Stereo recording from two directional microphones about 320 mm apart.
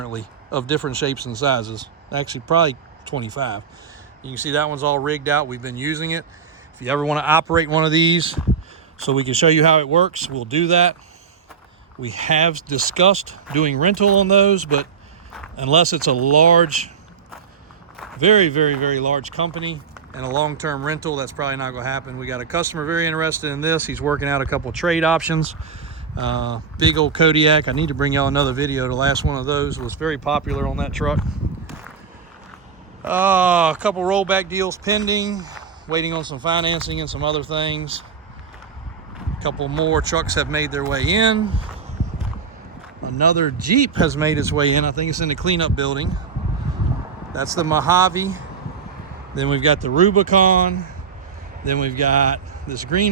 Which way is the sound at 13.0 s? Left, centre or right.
Right.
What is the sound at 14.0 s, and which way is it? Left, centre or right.
Speech, right.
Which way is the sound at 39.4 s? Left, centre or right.
Centre.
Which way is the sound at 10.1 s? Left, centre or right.
Right.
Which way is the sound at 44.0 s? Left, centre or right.
Centre.